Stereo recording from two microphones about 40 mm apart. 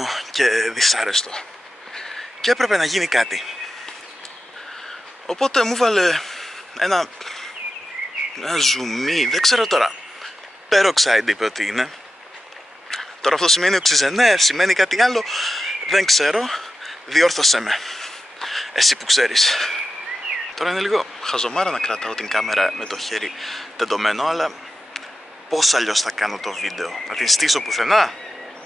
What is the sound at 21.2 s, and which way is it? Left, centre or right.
Speech, centre.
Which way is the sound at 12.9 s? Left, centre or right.
Centre.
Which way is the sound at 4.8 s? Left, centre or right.
Centre.